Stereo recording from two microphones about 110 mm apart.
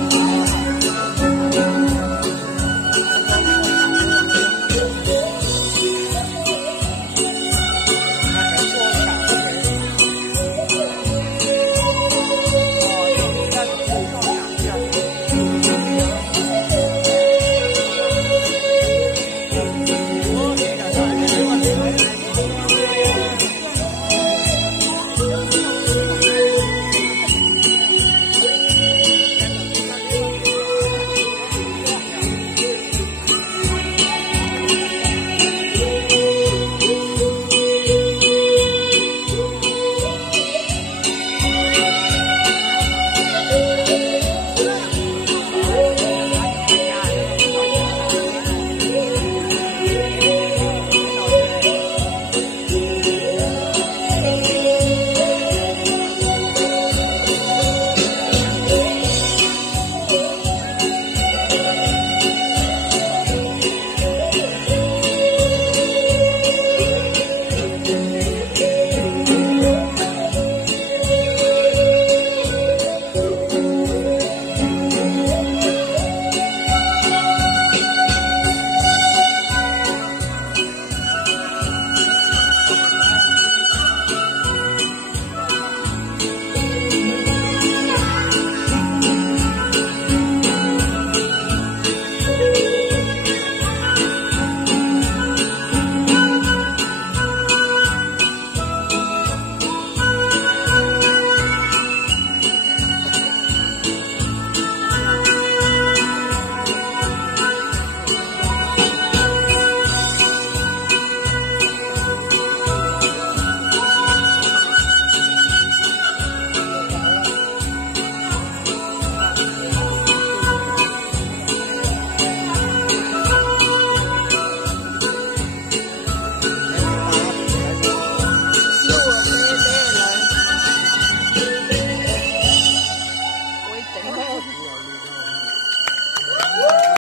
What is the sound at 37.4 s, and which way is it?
Music, 20° right (ahead or behind).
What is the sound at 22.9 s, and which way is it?
Music, 20° right (ahead or behind).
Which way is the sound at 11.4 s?
20° right (ahead or behind).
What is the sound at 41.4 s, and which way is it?
Music, 10° right (ahead or behind).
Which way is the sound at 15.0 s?
20° right (ahead or behind).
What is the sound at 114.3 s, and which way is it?
Music, 15° right (ahead or behind).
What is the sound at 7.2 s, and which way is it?
Music, 25° right (ahead or behind).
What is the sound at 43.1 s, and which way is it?
Music, 5° right (ahead or behind).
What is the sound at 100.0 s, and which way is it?
Music, 20° right (ahead or behind).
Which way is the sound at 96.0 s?
15° right (ahead or behind).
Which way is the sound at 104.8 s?
20° right (ahead or behind).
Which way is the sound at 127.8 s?
30° right (ahead or behind).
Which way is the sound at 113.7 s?
20° right (ahead or behind).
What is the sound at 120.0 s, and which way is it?
Music, 20° right (ahead or behind).